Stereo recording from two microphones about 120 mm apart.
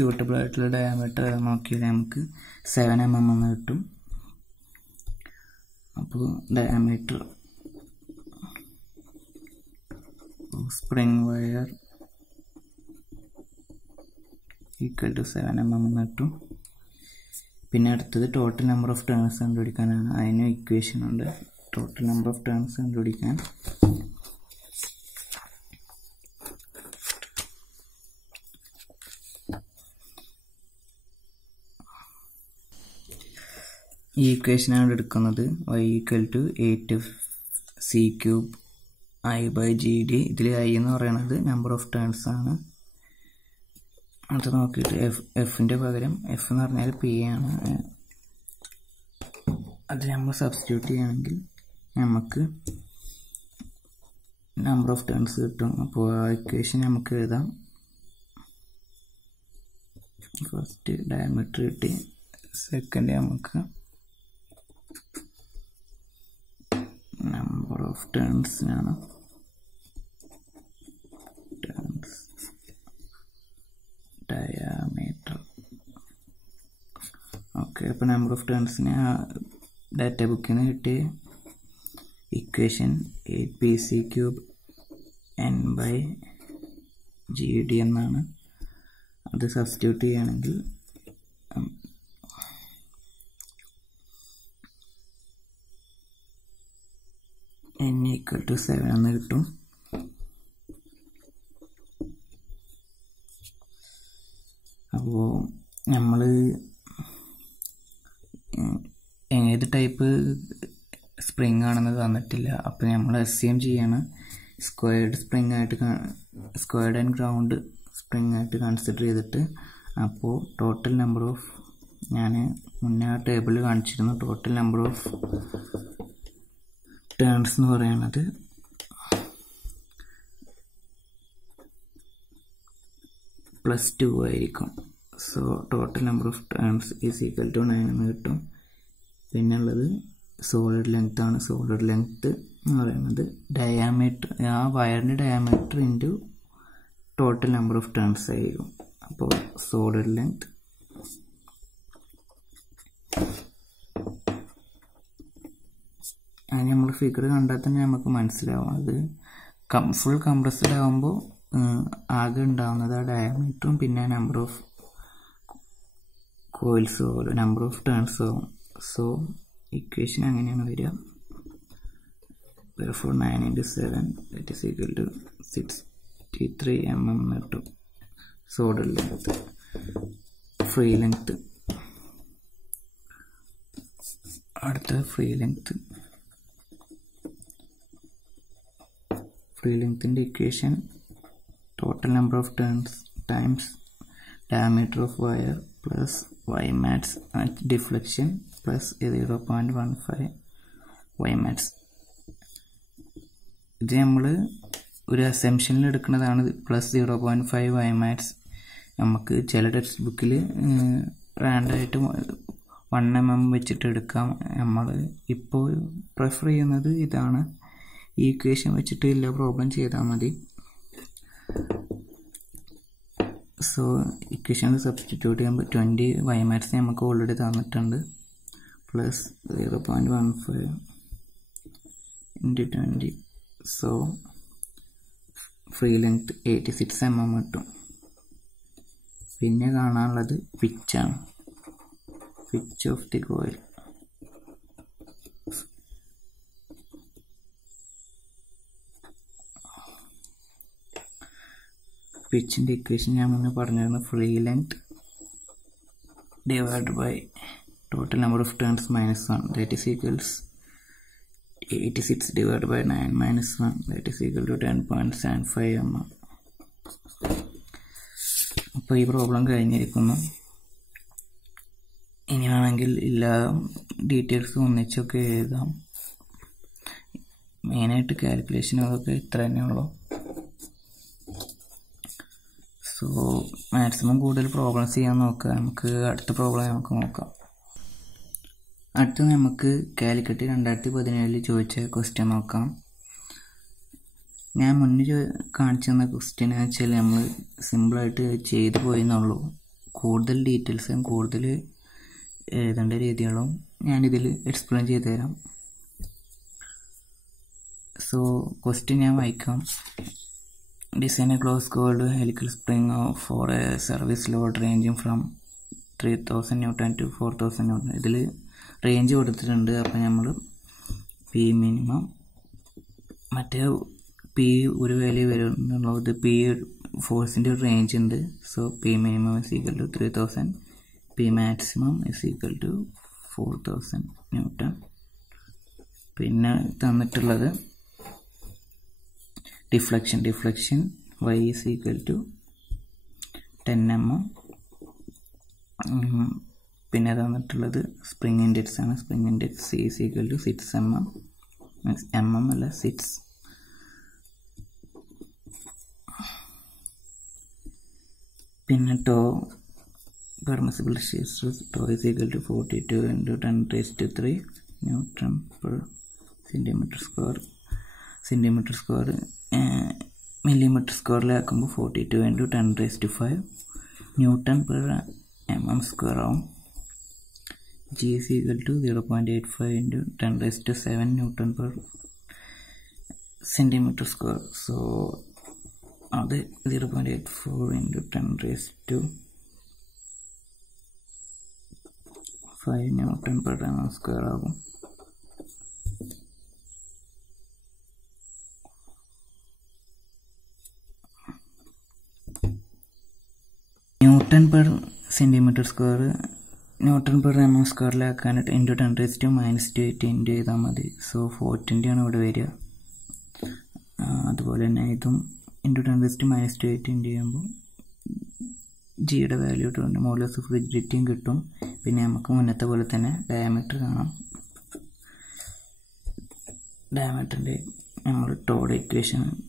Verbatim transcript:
Suitable ആയിട്ടുള്ള diameter നോക്കിയാൽ നമുക്ക് സെവൻ എം എം എന്ന് കിട്ടും. അപ്പോൾ diameter spring wire equal to seven M M എന്ന് കിട്ടും. പിന്നെ അടുത്തത് ടോട്ടൽ നമ്പർ ഓഫ് ടേൺസ് കണ്ടുപിടിക്കാനാണ്. അതിന് ഇക്വേഷൻ ഉണ്ട്. ടോട്ടൽ നമ്പർ ഓഫ് ടേൺസ് കണ്ടുപിടിക്കാൻ ഈ ഇക്വേഷനാണ് എടുക്കുന്നത്. y equal to eight C cube I by G D. ഇതിൽ ഐ എന്ന് പറയുന്നത് നമ്പർ ഓഫ് ടേൺസ് ആണ്. അത് നോക്കിയിട്ട് എഫ് എഫിൻ്റെ പകരം എഫ് എന്ന് പറഞ്ഞാൽ പി ആണ്. അത് നമ്മൾ സബ്സ്റ്റിറ്റ്യൂട്ട് ചെയ്യുകയാണെങ്കിൽ നമുക്ക് നമ്പർ ഓഫ് ടേൺസ് കിട്ടും. അപ്പോൾ ആ ഇക്വേഷൻ നമുക്ക് എഴുതാം. ഫസ്റ്റ് ഡയമീറ്റർ കിട്ടി. സെക്കൻഡ് നമുക്ക് number of ടേൺസിനാണ്. Turns diameter. Okay, അപ്പോൾ നമ്പർ ഓഫ് ടേൺസിന് ഡാറ്റ ബുക്കിൽ നിന്ന് കിട്ടിയ equation eight P C cube N by G D എന്നാണ്. അത് സബ്സ്റ്റിറ്റ്യൂട്ട് ചെയ്യുകയാണെങ്കിൽ എൻ ഈക്വൽ ടു സെവൻ എന്ന് കിട്ടും. അപ്പോൾ നമ്മൾ ഏത് ടൈപ്പ് സ്പ്രിങ് ആണെന്ന് തന്നിട്ടില്ല. അപ്പോൾ നമ്മൾ അസ്യൂം ചെയ്യാണ് സ്ക്വയർഡ് സ്പ്രിങ് ആയിട്ട് സ്ക്വയർഡ് ആൻഡ് ഗ്രൗണ്ട് സ്പ്രിങ് ആയിട്ട് കൺസിഡർ ചെയ്തിട്ട്. അപ്പോൾ ടോട്ടൽ നമ്പർ ഓഫ്, ഞാൻ മുന്നേ ആ ടേബിളിൽ കാണിച്ചിരുന്നു, ടോട്ടൽ നമ്പർ ഓഫ് ടേൺസ് എന്ന് പറയുന്നത് പ്ലസ് ടു ആയിരിക്കും. So total number of turns is equal to nine എന്ന് കിട്ടും. പിന്നെ ഉള്ളത് സോളിഡ് ലെങ്ത് ആണ്. സോളിഡ് ലെങ്ത് എന്ന് പറയുന്നത് ഡയാമീറ്റർ, ആ വയറിൻ്റെ diameter into total number of turns ആയിരിക്കും. അപ്പോൾ സോളിഡ് ലെങ്ത് അത് നമ്മൾ ഫിഗർ കണ്ടാൽ തന്നെ നമുക്ക് മനസ്സിലാവും. അത് കം ഫുൾ കംപ്രസ്ഡ് ആകുമ്പോൾ ആകെ ഉണ്ടാവുന്നത് ആ ഡയമീറ്ററും പിന്നെ നമ്പർ ഓഫ് കോയിൽസ് ആവും, നമ്പർ ഓഫ് ടേൺസ് ആവും. സോ ഇക്വേഷൻ അങ്ങനെയാണ് വരിക. therefore nine into seven that is equal to sixty-three millimeters to solid length. Free length, അടുത്ത free length. Free ലെങ്ത്തിൻ്റെ equation total number of turns times diameter of wire plus y max deflection plus zero point one five y max. ഇത് നമ്മൾ ഒരു അസംഷനിൽ എടുക്കുന്നതാണ്. Plus zero point five Y max നമുക്ക് ചില text ബുക്കിൽ റാൻഡായിട്ട് one M M വെച്ചിട്ട് എടുക്കാം. നമ്മൾ ഇപ്പോൾ പ്രിഫർ ചെയ്യുന്നത് ഇതാണ്. ഈ ഇക്വേഷൻ വെച്ചിട്ട് എല്ലാ പ്രോബ്ലം ചെയ്താൽ മതി. സോ ഇക്വേഷൻ സബ്സ്റ്റിറ്റ്യൂട്ട് ചെയ്യുമ്പോൾ ട്വൻറ്റി വൈ മാക്സ് നമുക്ക് ഓൾറെഡി തന്നിട്ടുണ്ട്. plus zero point one five into twenty, so free length eighty-six millimeters കിട്ടും. പിന്നെ കാണാനുള്ളത് പിച്ചാണ്, pitch of the coil. പിച്ചിൻ്റെ equation ഞാൻ മുന്നേ പറഞ്ഞിരുന്നു, free length divided by total number of turns minus one, that is equals eighty-six divided by nine minus one, that is equal to ten point seven five millimeters. അപ്പോൾ ഈ problem കഴിഞ്ഞിരിക്കുന്നു. ഇനി വേണമെങ്കിൽ എല്ലാ details ഒന്നിച്ചൊക്കെ എഴുതാം. മെയിനായിട്ട് കാൽക്കുലേഷനുകളൊക്കെ ഇത്ര തന്നെയുള്ളൂ. സോ മാക്സിമം കൂടുതൽ പ്രോബ്ലംസ് ചെയ്യാൻ നോക്കുക. നമുക്ക് അടുത്ത പ്രോബ്ലം നമുക്ക് നോക്കാം. അടുത്ത നമുക്ക് കാലിക്കറ്റ് രണ്ടായിരത്തി പതിനേഴിൽ ചോദിച്ച ക്വസ്റ്റ്യൻ നോക്കാം. ഞാൻ മുന്നേ കാണിച്ചു തന്ന ക്വസ്റ്റ്യൻ എന്ന് വെച്ചാൽ നമ്മൾ സിമ്പിളായിട്ട് ചെയ്തു പോയെന്നുള്ളൂ. കൂടുതൽ ഡീറ്റെയിൽസും കൂടുതൽ എഴുതേണ്ട രീതികളും ഞാനിതിൽ എക്സ്പ്ലെയിൻ ചെയ്തു തരാം. സോ ക്വസ്റ്റ്യൻ ഞാൻ വായിക്കാം. Design a closed coiled helical spring for a service load ranging from three thousand newton to four thousand newton. ഇതിൽ റേഞ്ച് കൊടുത്തിട്ടുണ്ട്. അപ്പോൾ നമ്മൾ പി മിനിമം മറ്റേ പി ഒരു വാല്യൂ വരുന്നുള്ളൂ. ഇത് പി ഫോഴ്സിൻ്റെ ഒരു റേഞ്ച് ഉണ്ട്. So P minimum is equal to three thousand, P maximum is equal to four thousand newton. പിന്നെ തന്നിട്ടുള്ളത് deflection deflection y is equal to ten millimeters. പിന്നെ തന്നിട്ടുള്ളത് സ്പ്രിംഗ് ഇൻഡെക്സ് ആണ്. Spring index c is equal to six millimeters, mm അല്ല six. പിന്നെ to permissible shear stress to is equal to forty-two into ten raised to three newton per centimeter square. Centimetre square millimetre സ്ക്വയറിലാക്കുമ്പോൾ forty two into ten raise to five newton per M M square ആവും. G is equal to zero point eight five into ten raised to seven newton per centimetre square. So അത് zero point eight four into ten raise to five newton per M M square ആകും. Newton per centimetre square newton per M M സ്ക്വയറിലാക്കാനായിട്ട് into ten raise to minus two eight into ചെയ്താൽ മതി. So four ട്വൻറ്റിയാണ് ഇവിടെ വരിക. അതുപോലെ തന്നെ ഇതും into ten raise to minus two eight into ചെയ്യുമ്പോൾ ജിയുടെ വാല്യൂ ഇട്ടുണ്ട്, മോഡുലസ് ഓഫ് റിജിഡിറ്റിയും കിട്ടും. പിന്നെ നമുക്ക് മുന്നത്തെ പോലെ തന്നെ ഡയമീറ്റർ കാണാം. ഡയമീറ്ററിൻ്റെ നമ്മൾ ടോയുടെ ഇക്വേഷൻ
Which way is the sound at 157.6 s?
10° left (ahead or behind).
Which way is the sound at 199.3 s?
5° left (ahead or behind).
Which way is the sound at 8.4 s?
35° left (ahead or behind).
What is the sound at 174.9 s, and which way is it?
Speech, 15° left (ahead or behind).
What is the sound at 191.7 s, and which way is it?
Speech, 15° left (ahead or behind).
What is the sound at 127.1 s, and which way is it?
Speech, 20° left (ahead or behind).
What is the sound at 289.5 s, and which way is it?
Speech, 25° left (ahead or behind).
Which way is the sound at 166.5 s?
20° left (ahead or behind).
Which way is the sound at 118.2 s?
30° left (ahead or behind).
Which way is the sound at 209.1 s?
25° left (ahead or behind).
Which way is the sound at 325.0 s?
20° left (ahead or behind).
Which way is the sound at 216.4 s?
10° right (ahead or behind).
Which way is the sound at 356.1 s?
45° left (ahead or behind).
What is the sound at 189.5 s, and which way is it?
Speech, 30° left (ahead or behind).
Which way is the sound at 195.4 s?
25° left (ahead or behind).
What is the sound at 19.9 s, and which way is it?
Speech, 10° left (ahead or behind).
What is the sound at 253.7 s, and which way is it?
Speech, 5° left (ahead or behind).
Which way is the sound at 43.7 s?
5° left (ahead or behind).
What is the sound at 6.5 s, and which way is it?
Speech, 25° left (ahead or behind).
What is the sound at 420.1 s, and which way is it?
Speech, 25° left (ahead or behind).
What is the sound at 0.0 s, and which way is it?
Speech, 30° right (ahead or behind).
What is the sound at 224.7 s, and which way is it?
Speech, 30° left (ahead or behind).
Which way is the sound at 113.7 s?
20° left (ahead or behind).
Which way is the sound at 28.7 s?
Centre (ahead or behind).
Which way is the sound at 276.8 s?
10° left (ahead or behind).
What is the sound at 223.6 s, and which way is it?
Speech, 20° left (ahead or behind).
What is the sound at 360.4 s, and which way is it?
Speech, 20° left (ahead or behind).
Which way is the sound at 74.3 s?
15° left (ahead or behind).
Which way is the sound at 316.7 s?
20° left (ahead or behind).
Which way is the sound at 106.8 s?
50° left (ahead or behind).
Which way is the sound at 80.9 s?
20° left (ahead or behind).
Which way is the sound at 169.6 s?
20° left (ahead or behind).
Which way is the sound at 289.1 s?
40° left (ahead or behind).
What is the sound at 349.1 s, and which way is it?
Speech, 25° left (ahead or behind).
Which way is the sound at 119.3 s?
20° left (ahead or behind).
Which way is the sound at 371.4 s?
5° left (ahead or behind).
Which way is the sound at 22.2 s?
25° left (ahead or behind).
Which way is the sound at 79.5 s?
5° left (ahead or behind).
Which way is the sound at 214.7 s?
Centre (ahead or behind).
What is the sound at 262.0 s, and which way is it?
Speech, 20° left (ahead or behind).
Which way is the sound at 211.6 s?
Centre (ahead or behind).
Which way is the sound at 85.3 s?
25° left (ahead or behind).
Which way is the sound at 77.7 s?
25° left (ahead or behind).